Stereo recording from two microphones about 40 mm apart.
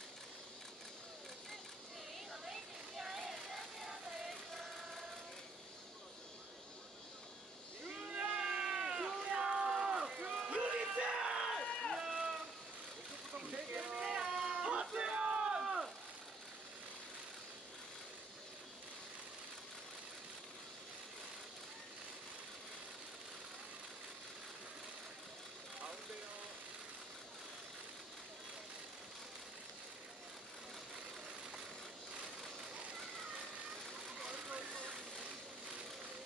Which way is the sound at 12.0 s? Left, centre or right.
Centre.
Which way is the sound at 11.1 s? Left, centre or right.
Right.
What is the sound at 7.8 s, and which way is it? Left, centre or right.
Sheep, right.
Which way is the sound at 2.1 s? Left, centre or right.
Centre.